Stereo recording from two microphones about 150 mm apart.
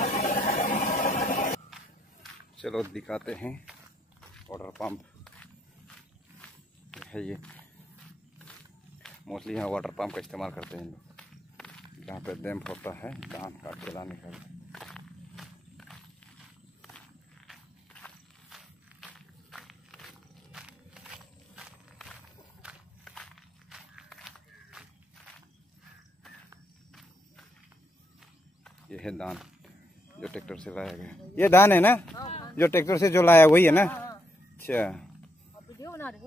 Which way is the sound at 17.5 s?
10° left (ahead or behind).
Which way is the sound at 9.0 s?
5° left (ahead or behind).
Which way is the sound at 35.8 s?
15° left (ahead or behind).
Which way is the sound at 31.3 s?
15° left (ahead or behind).